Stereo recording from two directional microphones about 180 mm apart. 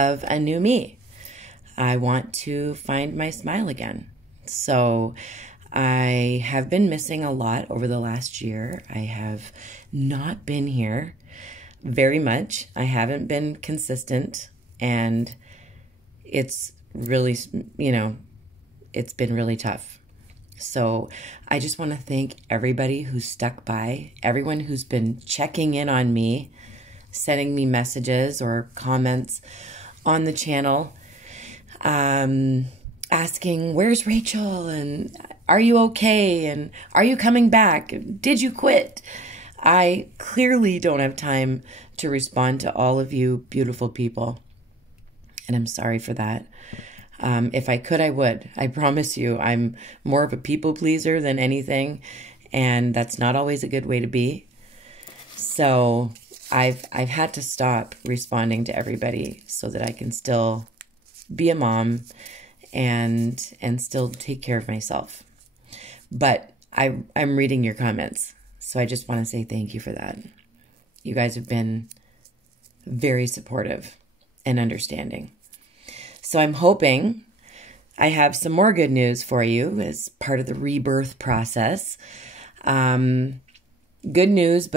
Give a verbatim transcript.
of a new me. I want to find my smile again. So I have been missing a lot over the last year. I have not been here very much. I haven't been consistent, and it's really, you know, it's been really tough. So I just want to thank everybody who's stuck by, everyone who's been checking in on me, sending me messages or comments on the channel, um, asking, where's Rachel? And are you okay? And are you coming back? Did you quit? I clearly don't have time to respond to all of you beautiful people, and I'm sorry for that. Um, if I could, I would. I promise you, I'm more of a people pleaser than anything, and that's not always a good way to be. So I've I've had to stop responding to everybody so that I can still be a mom and and still take care of myself. But I I'm reading your comments, so I just want to say thank you for that. You guys have been very supportive and understanding. So I'm hoping I have some more good news for you as part of the rebirth process. Um, good news, but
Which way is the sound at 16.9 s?
40° right (ahead or behind).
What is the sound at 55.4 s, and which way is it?
Speech, 30° right (ahead or behind).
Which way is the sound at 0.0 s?
40° right (ahead or behind).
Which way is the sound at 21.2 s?
40° right (ahead or behind).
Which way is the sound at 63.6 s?
35° right (ahead or behind).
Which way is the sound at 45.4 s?
40° right (ahead or behind).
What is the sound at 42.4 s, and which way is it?
Speech, 40° right (ahead or behind).